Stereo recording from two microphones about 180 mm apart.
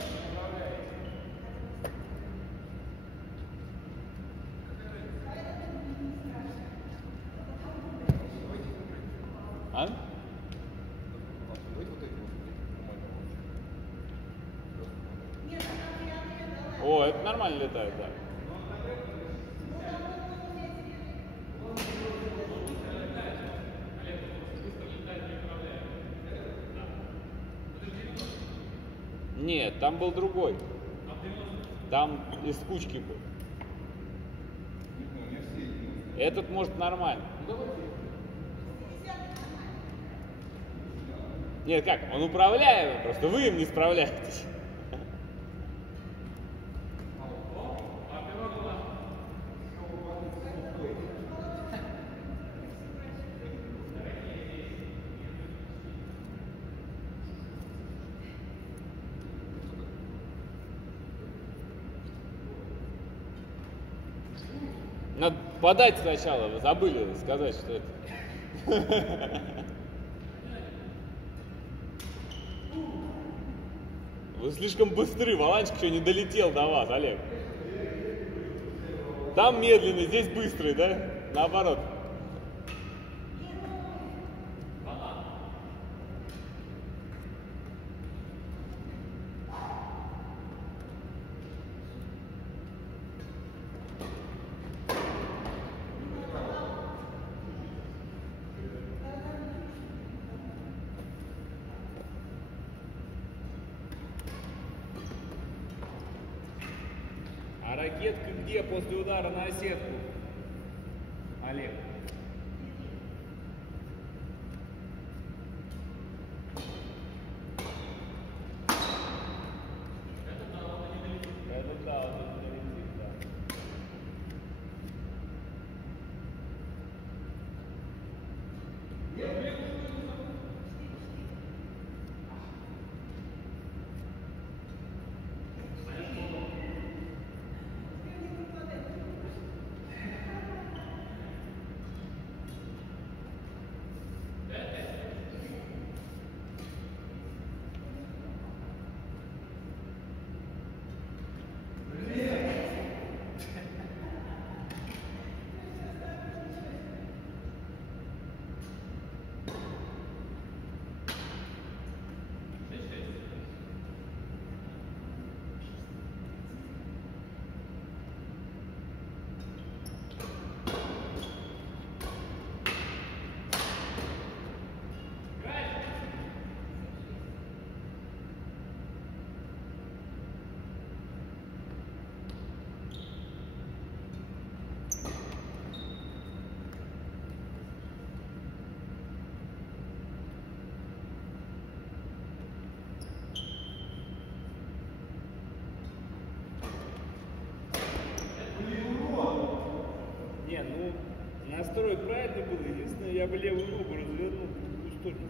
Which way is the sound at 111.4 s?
50° left (ahead or behind).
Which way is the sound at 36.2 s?
30° right (ahead or behind).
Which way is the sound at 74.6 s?
35° right (ahead or behind).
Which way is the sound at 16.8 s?
35° right (ahead or behind).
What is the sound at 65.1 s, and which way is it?
A man's voice, 35° right (ahead or behind).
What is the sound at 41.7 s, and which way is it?
A man's voice, 35° right (ahead or behind).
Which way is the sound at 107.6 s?
45° left (ahead or behind).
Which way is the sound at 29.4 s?
30° right (ahead or behind).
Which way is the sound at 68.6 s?
35° right (ahead or behind).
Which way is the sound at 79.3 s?
35° right (ahead or behind).